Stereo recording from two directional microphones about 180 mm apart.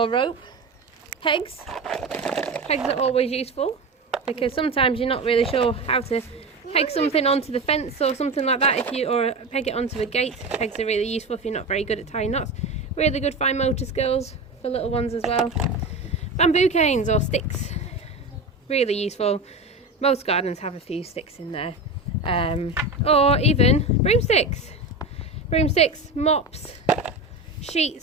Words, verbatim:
rope. Pegs. Pegs are always useful because sometimes you're not really sure how to peg something onto the fence or something like that, if you or peg it onto a gate. Pegs are really useful if you're not very good at tying knots. Really good fine motor skills for little ones as well. Bamboo canes or sticks, really useful. Most gardens have a few sticks in there, um, or even broomsticks. Broomsticks, mops, sheets.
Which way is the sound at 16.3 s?
40° left (ahead or behind).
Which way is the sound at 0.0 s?
30° left (ahead or behind).